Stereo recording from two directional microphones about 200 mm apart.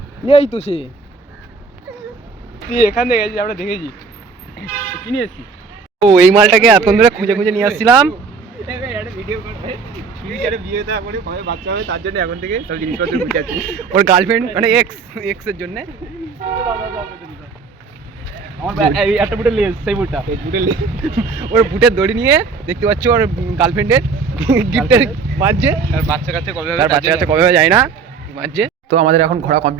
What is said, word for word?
এই তো সে তুই এখান থেকে গেছিস আমরা দেখেছি কি নিয়ে এসেছি ও এই মালটাকে এতক্ষণ ধরে খুঁজে খুঁজে নিয়ে আসছিলাম ওর গার্লফ্রেন্ড মানে এক্স এক্স এর জন্য ওর বুটের দড়ি নিয়ে দেখতে পাচ্ছ ওর গার্লফ্রেন্ডের গিফটের মাঝে বাচ্চা কাছে কবে বাচ্চা কাছে কবে যায় না মাঝে তো আমাদের এখন ঘোরা কমপ্লিট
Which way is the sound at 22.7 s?
10° right (ahead or behind).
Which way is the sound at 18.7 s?
Centre (ahead or behind).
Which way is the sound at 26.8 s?
20° right (ahead or behind).